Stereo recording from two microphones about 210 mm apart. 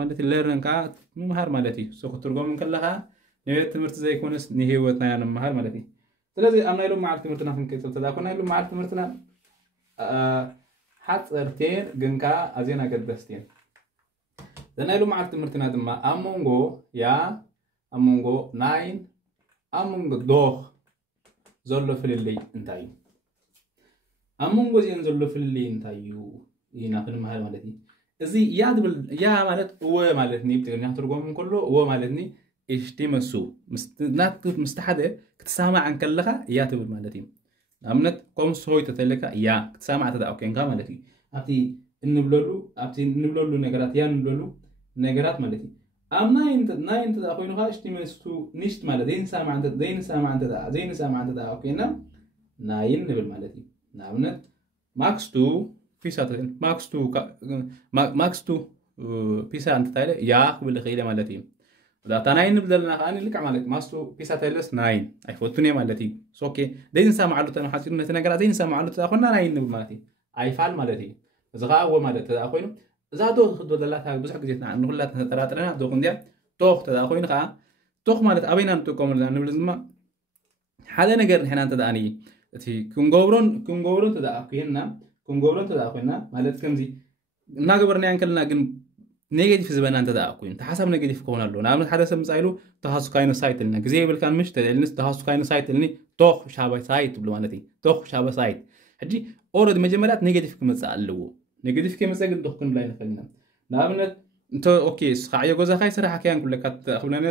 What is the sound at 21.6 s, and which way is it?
Speech, 45° right (ahead or behind).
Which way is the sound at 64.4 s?
50° right (ahead or behind).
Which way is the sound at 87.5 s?
50° right (ahead or behind).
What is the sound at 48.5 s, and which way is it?
Speech, 50° right (ahead or behind).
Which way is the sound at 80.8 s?
45° right (ahead or behind).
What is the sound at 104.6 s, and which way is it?
Speech, 50° right (ahead or behind).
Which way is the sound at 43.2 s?
50° right (ahead or behind).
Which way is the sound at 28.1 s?
50° right (ahead or behind).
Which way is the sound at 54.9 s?
50° right (ahead or behind).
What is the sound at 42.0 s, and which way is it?
Speech, 50° right (ahead or behind).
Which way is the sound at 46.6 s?
45° right (ahead or behind).